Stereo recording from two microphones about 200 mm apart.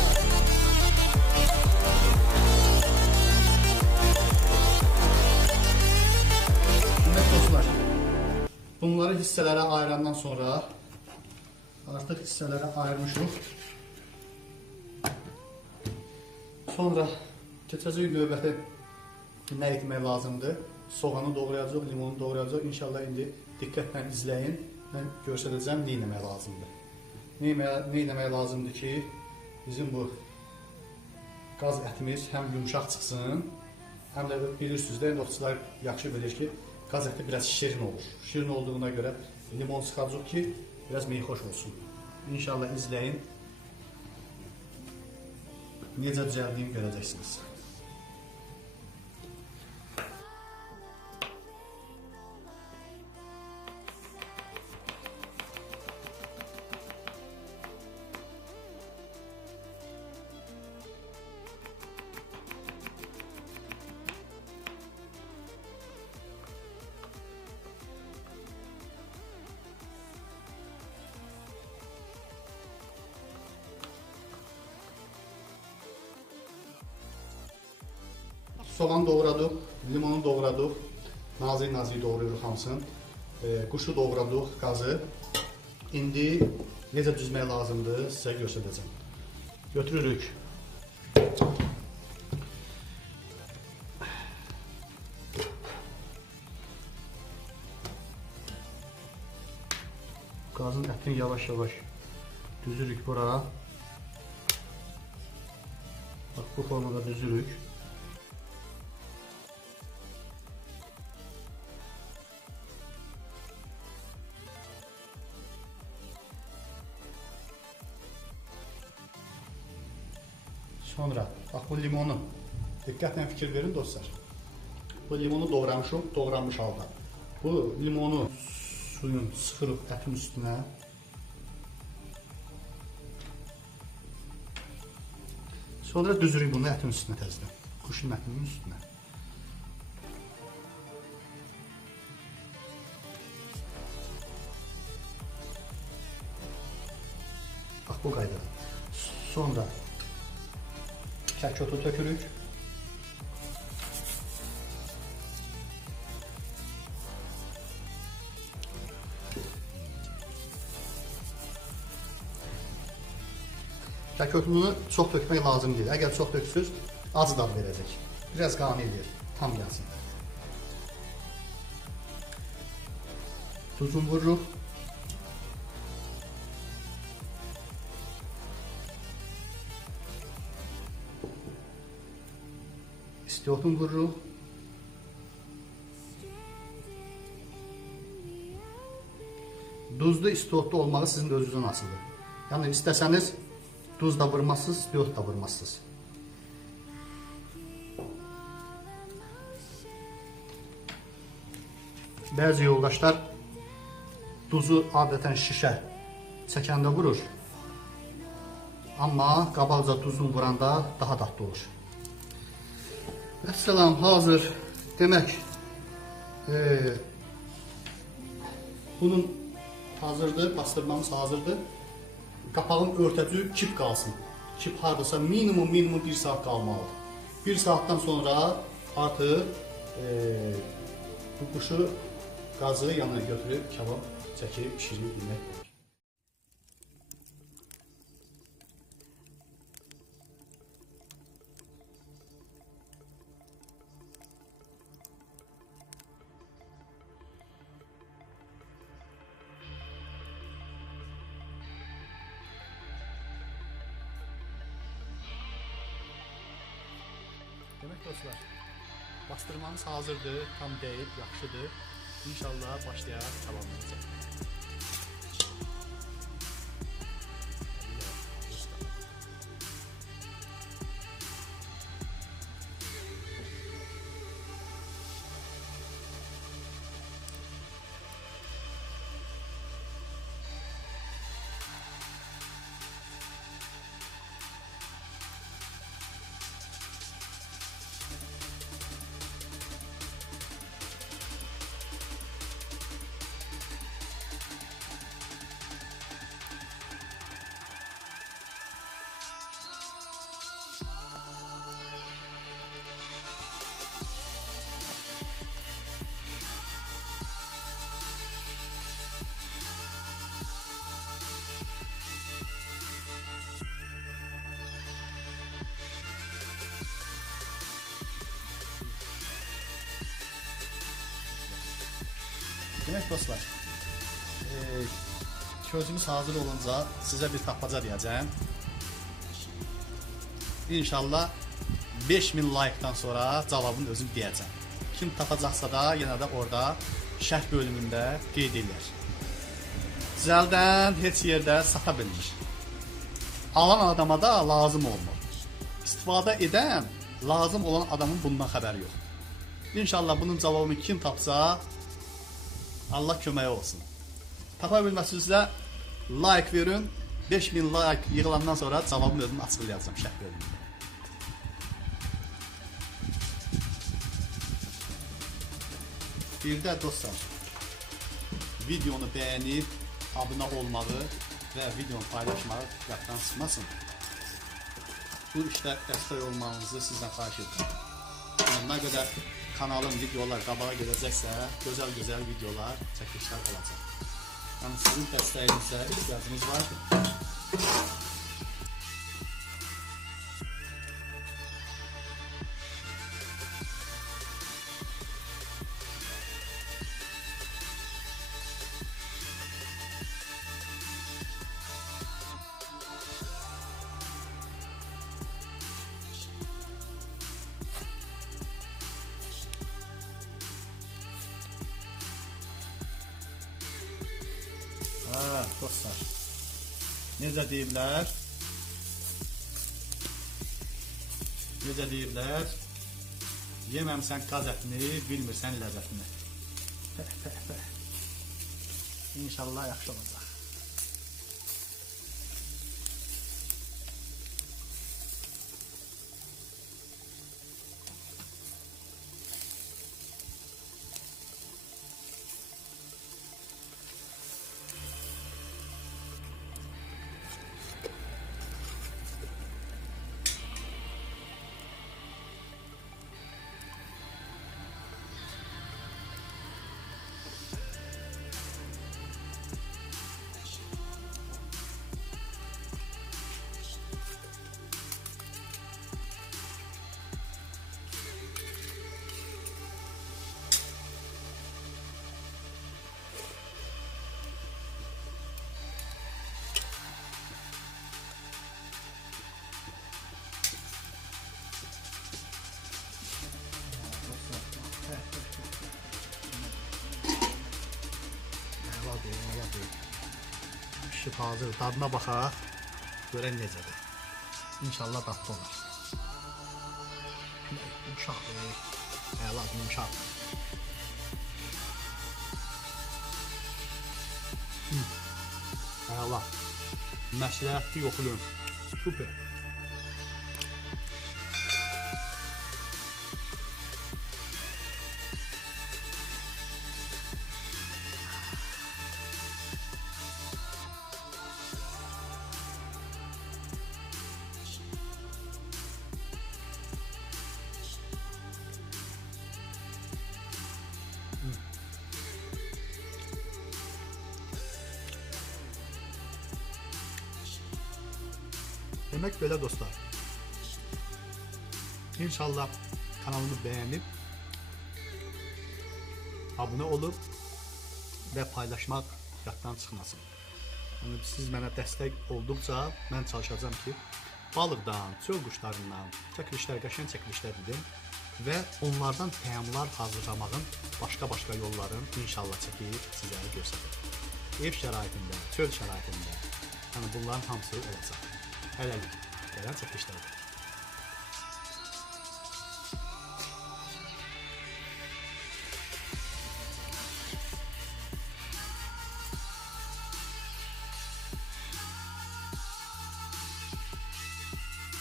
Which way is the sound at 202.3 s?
10° right (ahead or behind).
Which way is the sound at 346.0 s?
5° right (ahead or behind).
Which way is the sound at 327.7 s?
Centre (ahead or behind).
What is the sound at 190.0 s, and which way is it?
A man's voice, 10° right (ahead or behind).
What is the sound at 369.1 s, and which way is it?
A man's voice, centre (ahead or behind).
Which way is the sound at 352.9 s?
Centre (ahead or behind).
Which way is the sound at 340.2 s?
Centre (ahead or behind).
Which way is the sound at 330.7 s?
Centre (ahead or behind).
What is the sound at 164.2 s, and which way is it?
Speech, 20° right (ahead or behind).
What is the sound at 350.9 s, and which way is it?
A man's voice, 5° right (ahead or behind).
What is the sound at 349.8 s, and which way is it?
Speech, 5° right (ahead or behind).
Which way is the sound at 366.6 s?
Centre (ahead or behind).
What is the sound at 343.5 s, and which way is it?
Speech, centre (ahead or behind).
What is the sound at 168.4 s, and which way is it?
Speech, centre (ahead or behind).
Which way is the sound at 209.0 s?
15° right (ahead or behind).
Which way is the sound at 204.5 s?
15° right (ahead or behind).